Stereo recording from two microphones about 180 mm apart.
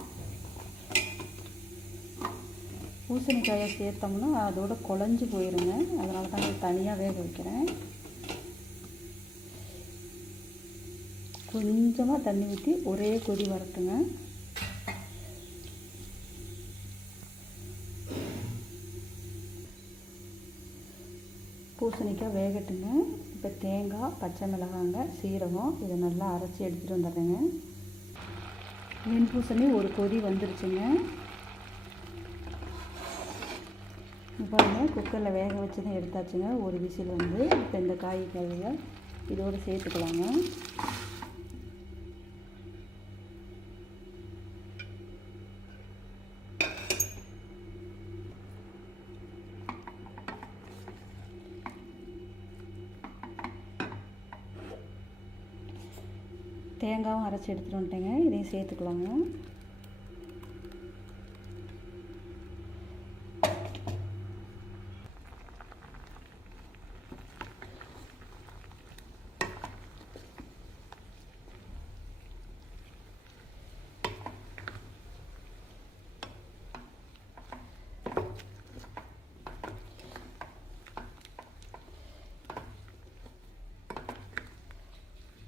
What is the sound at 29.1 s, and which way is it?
Speech, centre (ahead or behind).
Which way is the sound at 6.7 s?
Centre (ahead or behind).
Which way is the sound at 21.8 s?
Centre (ahead or behind).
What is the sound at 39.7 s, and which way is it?
Speech, centre (ahead or behind).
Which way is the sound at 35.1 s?
Centre (ahead or behind).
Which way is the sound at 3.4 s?
Centre (ahead or behind).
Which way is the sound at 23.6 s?
Centre (ahead or behind).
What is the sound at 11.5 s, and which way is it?
Speech, centre (ahead or behind).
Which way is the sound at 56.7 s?
Centre (ahead or behind).